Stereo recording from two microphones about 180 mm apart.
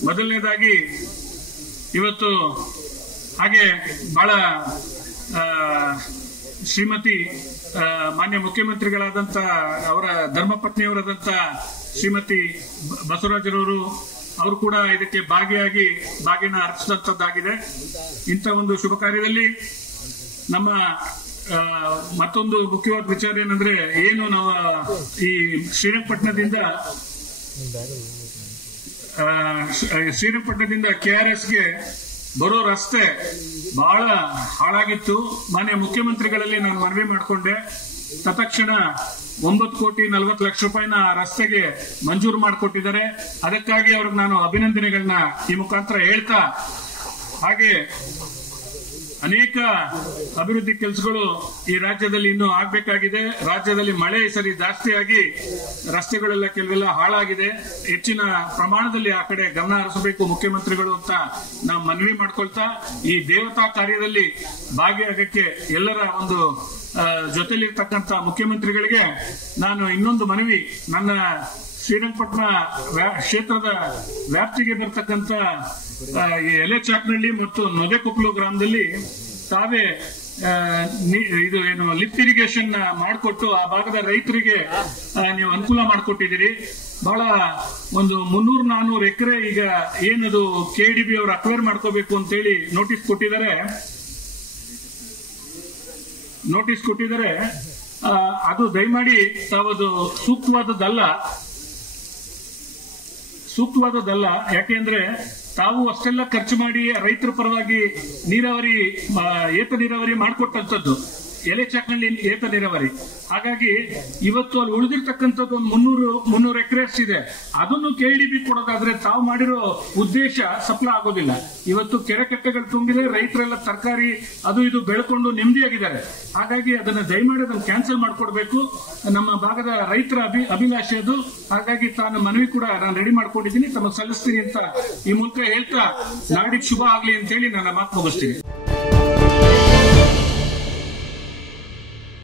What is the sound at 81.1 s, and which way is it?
A man's voice, 55° left (ahead or behind).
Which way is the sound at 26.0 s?
65° left (ahead or behind).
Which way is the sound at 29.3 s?
60° left (ahead or behind).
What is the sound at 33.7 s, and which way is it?
Speech, 70° left (ahead or behind).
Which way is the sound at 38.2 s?
65° left (ahead or behind).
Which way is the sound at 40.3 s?
55° left (ahead or behind).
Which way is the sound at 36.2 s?
55° left (ahead or behind).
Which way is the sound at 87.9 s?
60° left (ahead or behind).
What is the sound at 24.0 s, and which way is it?
Speech, 65° left (ahead or behind).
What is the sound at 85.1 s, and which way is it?
A man's voice, 60° left (ahead or behind).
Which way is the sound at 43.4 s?
60° left (ahead or behind).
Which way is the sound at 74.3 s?
60° left (ahead or behind).